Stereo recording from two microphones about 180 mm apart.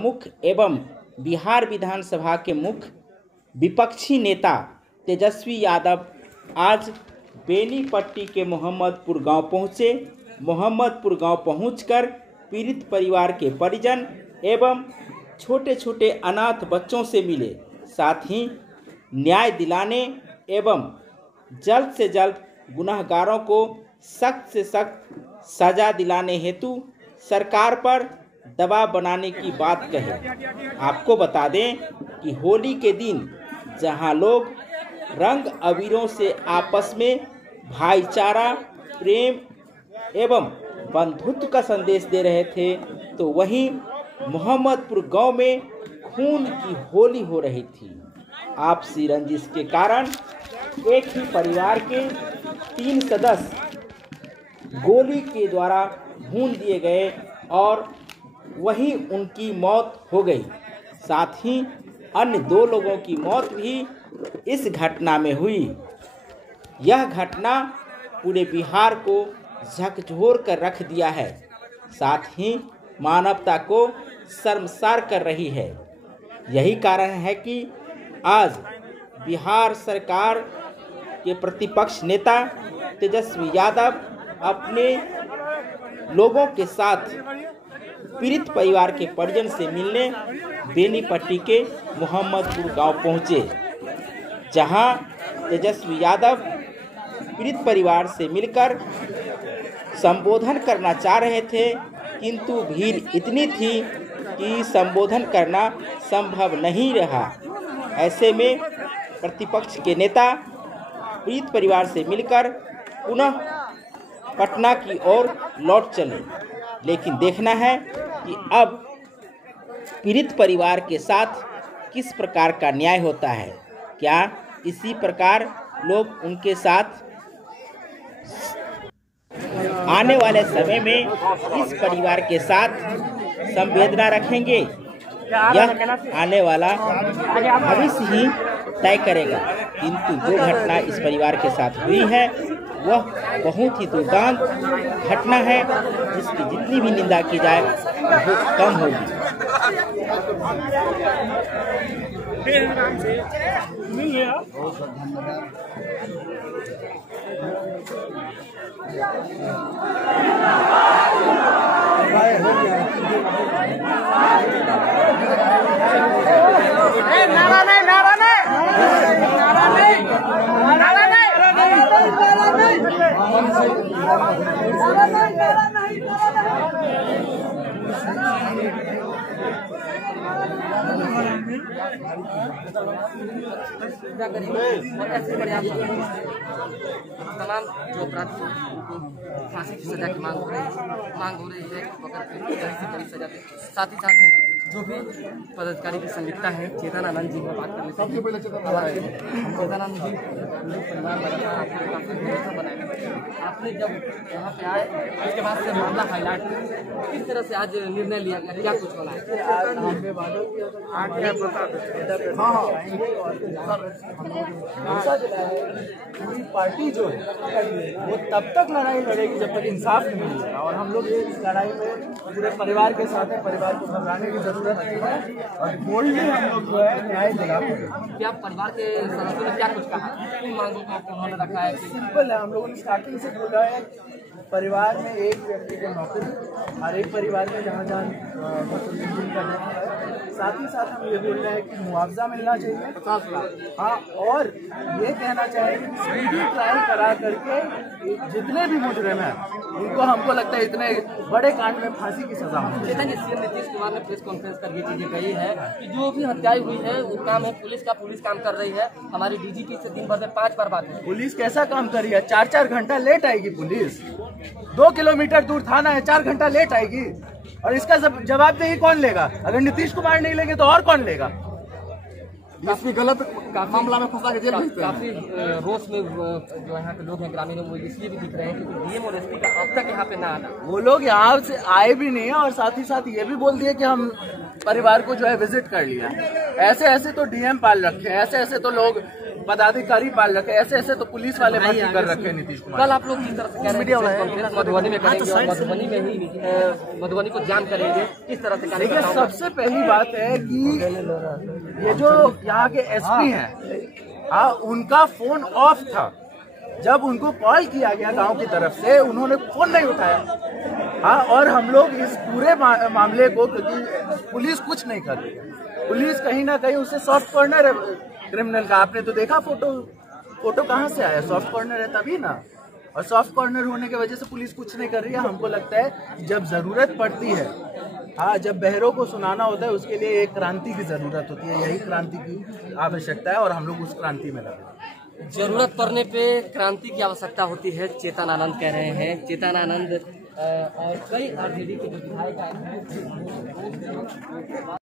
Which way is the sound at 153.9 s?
45° left (ahead or behind).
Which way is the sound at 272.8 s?
20° left (ahead or behind).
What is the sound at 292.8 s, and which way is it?
Speech, 5° right (ahead or behind).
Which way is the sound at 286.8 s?
10° left (ahead or behind).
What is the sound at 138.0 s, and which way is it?
Chatter, centre (ahead or behind).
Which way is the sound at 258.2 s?
10° right (ahead or behind).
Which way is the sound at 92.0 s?
Centre (ahead or behind).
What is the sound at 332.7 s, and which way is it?
A man's voice, 5° right (ahead or behind).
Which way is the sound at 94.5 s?
Centre (ahead or behind).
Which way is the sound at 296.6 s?
Centre (ahead or behind).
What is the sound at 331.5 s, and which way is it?
Speech, 60° left (ahead or behind).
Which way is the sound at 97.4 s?
Centre (ahead or behind).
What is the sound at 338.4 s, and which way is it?
A man's voice, 40° right (ahead or behind).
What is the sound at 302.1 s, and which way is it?
A man's voice, 5° left (ahead or behind).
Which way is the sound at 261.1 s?
5° left (ahead or behind).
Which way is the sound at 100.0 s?
Centre (ahead or behind).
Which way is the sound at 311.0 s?
Centre (ahead or behind).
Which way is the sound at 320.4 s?
10° left (ahead or behind).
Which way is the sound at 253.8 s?
20° right (ahead or behind).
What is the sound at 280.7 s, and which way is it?
Speech, centre (ahead or behind).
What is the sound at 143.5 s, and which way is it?
Speech, centre (ahead or behind).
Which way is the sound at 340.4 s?
40° right (ahead or behind).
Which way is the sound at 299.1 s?
5° left (ahead or behind).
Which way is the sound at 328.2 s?
Centre (ahead or behind).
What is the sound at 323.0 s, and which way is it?
A man's voice, 5° left (ahead or behind).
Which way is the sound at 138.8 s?
Centre (ahead or behind).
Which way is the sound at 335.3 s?
25° right (ahead or behind).